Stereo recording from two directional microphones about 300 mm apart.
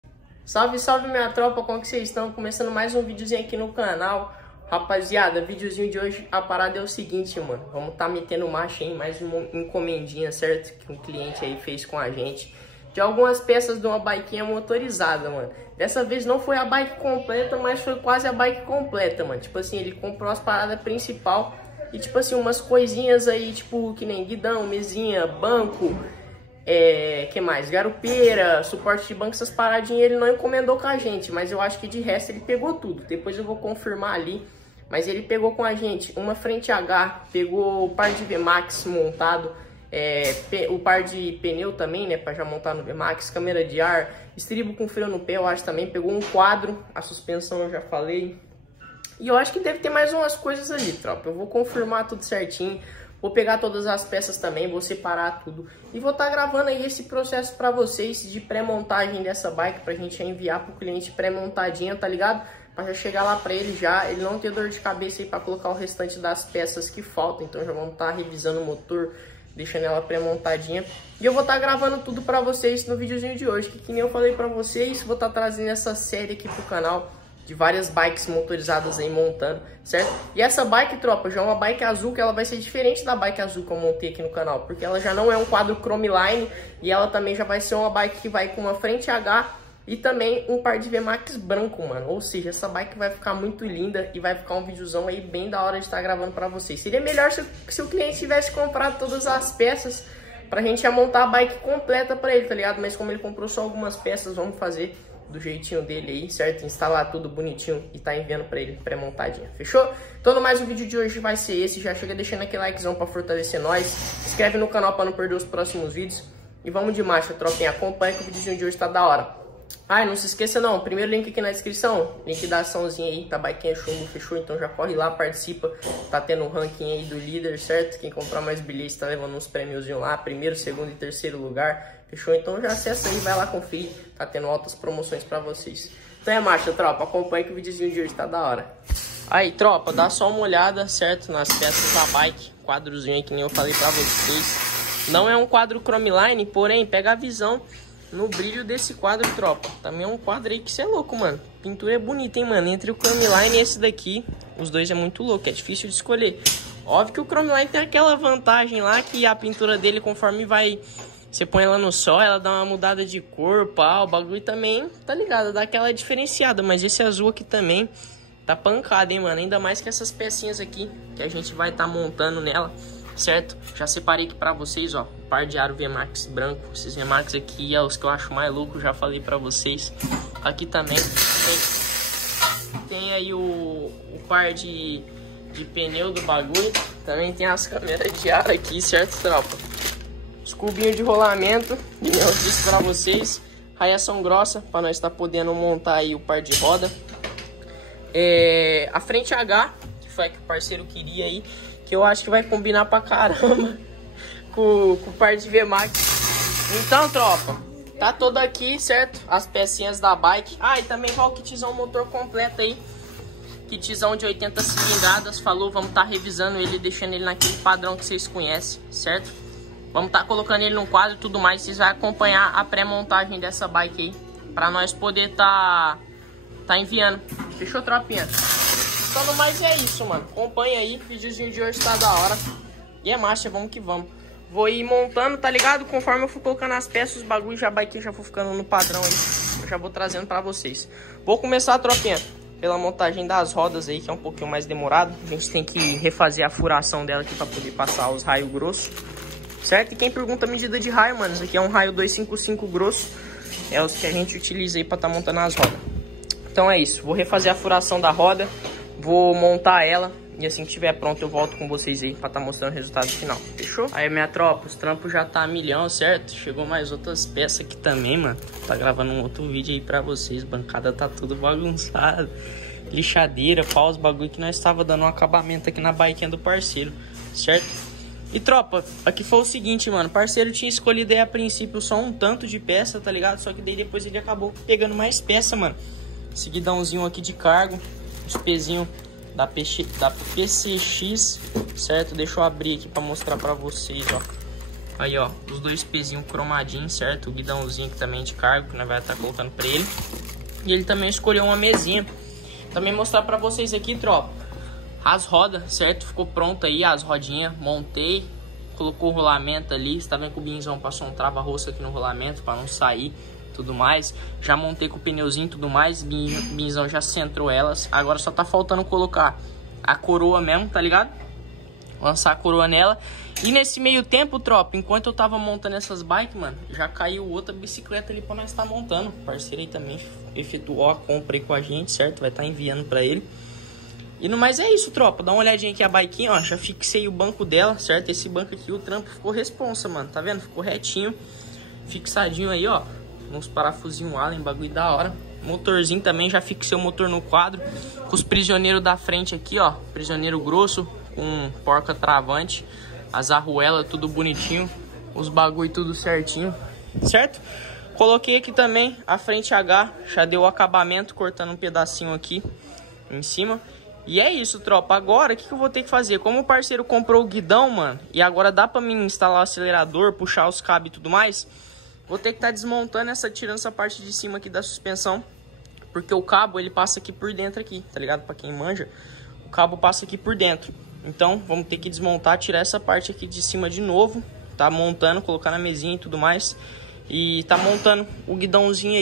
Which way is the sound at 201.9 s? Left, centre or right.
Centre.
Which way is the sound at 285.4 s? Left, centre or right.
Right.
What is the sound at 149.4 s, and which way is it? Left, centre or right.
Speech, centre.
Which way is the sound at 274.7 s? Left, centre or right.
Right.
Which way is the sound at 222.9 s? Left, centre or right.
Centre.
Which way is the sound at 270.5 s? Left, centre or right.
Right.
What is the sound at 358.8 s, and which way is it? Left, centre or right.
Speech, right.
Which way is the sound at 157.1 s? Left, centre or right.
Right.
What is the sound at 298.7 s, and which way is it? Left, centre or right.
Speech, right.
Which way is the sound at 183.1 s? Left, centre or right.
Centre.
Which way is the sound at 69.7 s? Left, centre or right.
Centre.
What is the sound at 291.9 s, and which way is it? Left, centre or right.
Speech, right.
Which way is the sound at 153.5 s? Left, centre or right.
Centre.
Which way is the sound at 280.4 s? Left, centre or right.
Centre.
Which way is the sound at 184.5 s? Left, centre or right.
Centre.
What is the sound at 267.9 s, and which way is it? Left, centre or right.
Speech, right.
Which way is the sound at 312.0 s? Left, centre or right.
Centre.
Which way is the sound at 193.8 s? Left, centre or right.
Centre.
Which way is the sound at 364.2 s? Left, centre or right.
Right.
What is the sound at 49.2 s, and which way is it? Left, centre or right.
A woman's voice, centre.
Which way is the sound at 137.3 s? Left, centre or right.
Centre.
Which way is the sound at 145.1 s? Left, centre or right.
Right.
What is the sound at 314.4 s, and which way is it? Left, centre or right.
Speech, centre.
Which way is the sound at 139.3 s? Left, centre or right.
Centre.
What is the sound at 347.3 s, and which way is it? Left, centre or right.
Speech, centre.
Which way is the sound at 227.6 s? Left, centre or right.
Centre.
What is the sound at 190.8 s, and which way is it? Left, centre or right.
Speech, centre.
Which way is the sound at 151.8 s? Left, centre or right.
Right.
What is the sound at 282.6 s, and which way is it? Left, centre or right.
Speech, right.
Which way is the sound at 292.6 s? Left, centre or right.
Centre.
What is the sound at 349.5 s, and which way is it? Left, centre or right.
A man's voice, centre.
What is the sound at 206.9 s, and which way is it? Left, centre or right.
Speech, centre.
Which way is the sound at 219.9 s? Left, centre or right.
Centre.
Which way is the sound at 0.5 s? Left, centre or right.
Centre.